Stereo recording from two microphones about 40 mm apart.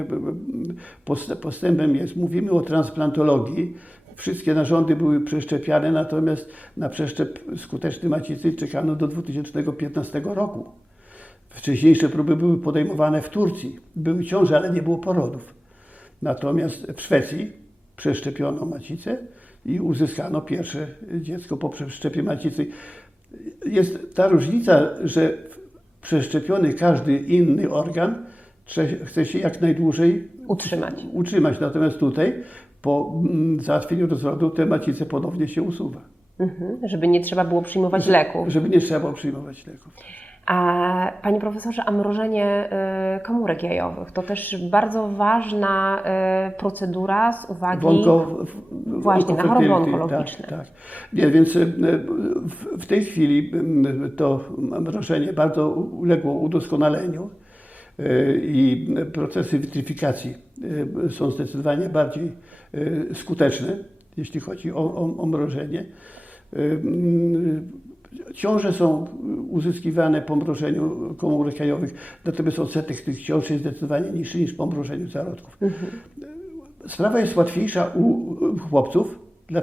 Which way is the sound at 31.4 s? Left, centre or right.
Right.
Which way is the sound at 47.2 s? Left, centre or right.
Left.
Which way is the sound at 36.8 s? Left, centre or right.
Left.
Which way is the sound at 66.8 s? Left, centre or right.
Right.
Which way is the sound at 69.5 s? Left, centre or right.
Right.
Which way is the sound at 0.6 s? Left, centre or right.
Right.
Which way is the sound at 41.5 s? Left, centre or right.
Left.